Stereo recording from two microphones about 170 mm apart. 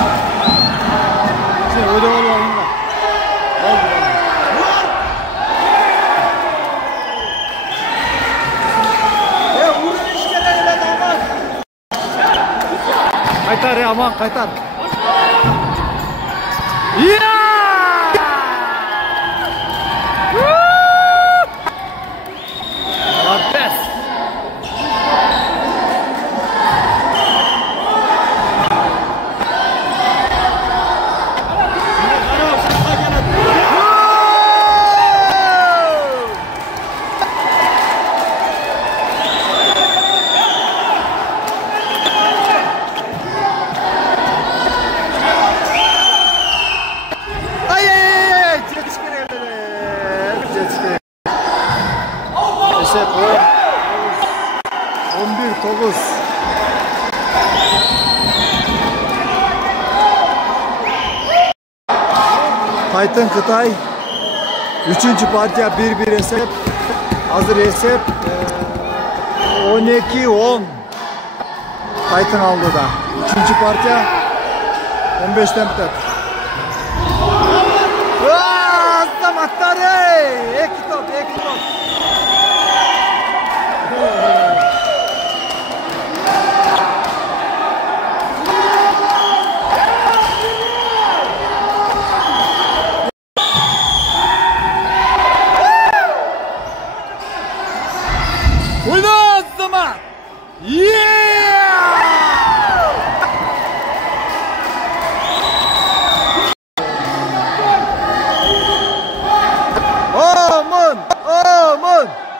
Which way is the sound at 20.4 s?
10° right (ahead or behind).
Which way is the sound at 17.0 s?
15° right (ahead or behind).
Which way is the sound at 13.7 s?
10° right (ahead or behind).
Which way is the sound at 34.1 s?
20° right (ahead or behind).